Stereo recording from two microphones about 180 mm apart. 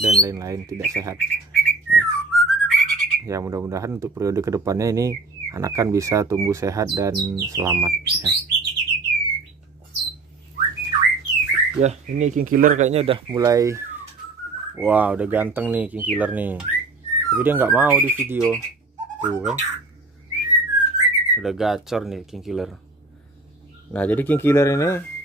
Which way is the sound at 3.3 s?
15° right (ahead or behind).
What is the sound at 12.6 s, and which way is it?
Speech, 40° right (ahead or behind).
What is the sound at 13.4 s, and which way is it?
Speech, 20° right (ahead or behind).